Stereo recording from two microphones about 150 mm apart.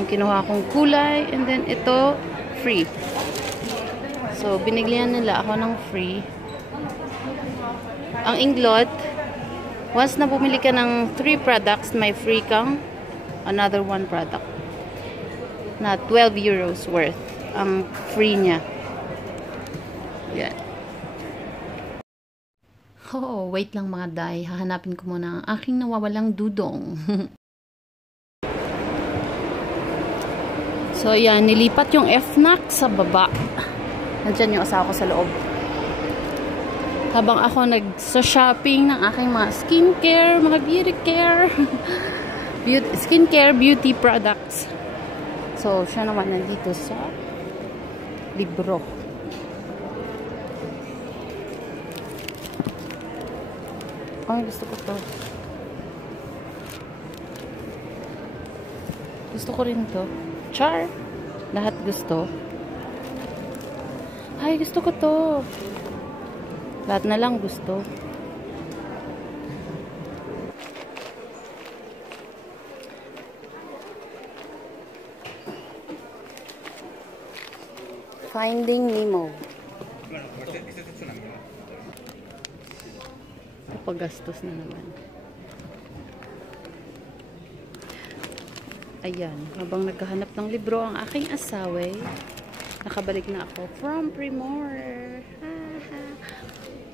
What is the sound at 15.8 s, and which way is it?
Speech, 5° left (ahead or behind).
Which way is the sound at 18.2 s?
5° left (ahead or behind).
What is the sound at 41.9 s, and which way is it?
A woman's voice, 20° left (ahead or behind).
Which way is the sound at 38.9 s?
30° left (ahead or behind).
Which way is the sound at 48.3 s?
15° left (ahead or behind).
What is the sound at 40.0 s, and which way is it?
Speech, 40° left (ahead or behind).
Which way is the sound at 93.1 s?
10° right (ahead or behind).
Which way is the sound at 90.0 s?
Centre (ahead or behind).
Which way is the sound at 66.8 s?
10° left (ahead or behind).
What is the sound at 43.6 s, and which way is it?
Speech, 50° left (ahead or behind).